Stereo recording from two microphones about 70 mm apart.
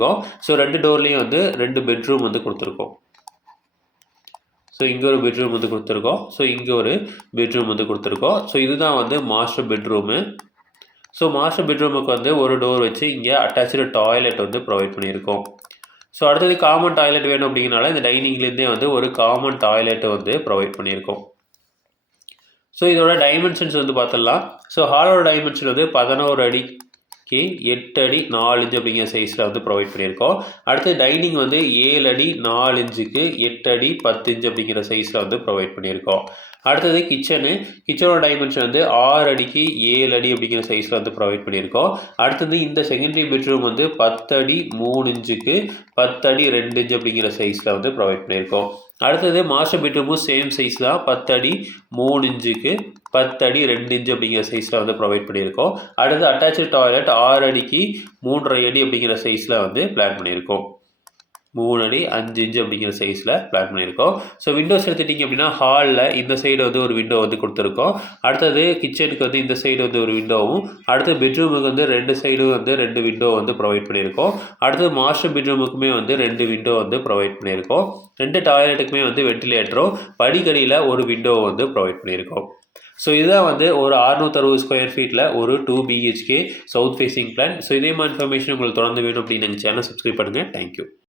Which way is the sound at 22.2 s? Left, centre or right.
Left.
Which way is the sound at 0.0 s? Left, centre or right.
Left.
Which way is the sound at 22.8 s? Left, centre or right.
Left.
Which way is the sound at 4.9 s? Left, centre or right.
Left.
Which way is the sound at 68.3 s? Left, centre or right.
Left.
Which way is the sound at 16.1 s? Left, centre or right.
Left.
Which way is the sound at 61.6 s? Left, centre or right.
Left.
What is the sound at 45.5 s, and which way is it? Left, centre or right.
Speech, left.